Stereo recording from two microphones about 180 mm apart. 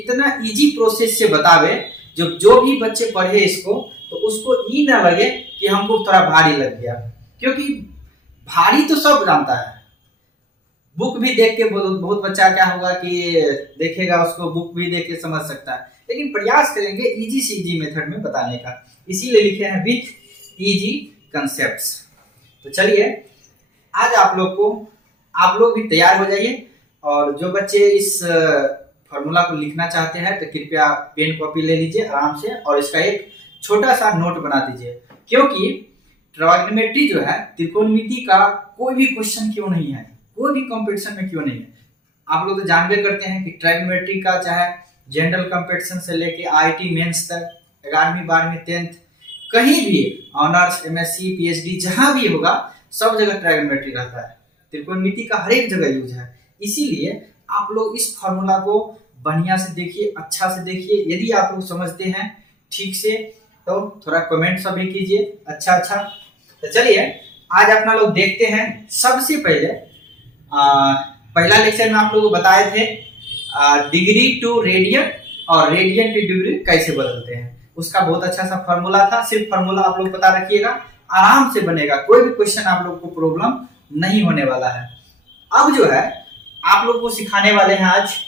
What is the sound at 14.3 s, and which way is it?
A man's voice, 20° right (ahead or behind).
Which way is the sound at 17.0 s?
20° right (ahead or behind).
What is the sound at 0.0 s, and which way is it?
Speech, 20° right (ahead or behind).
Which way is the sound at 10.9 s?
15° right (ahead or behind).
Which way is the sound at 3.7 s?
10° right (ahead or behind).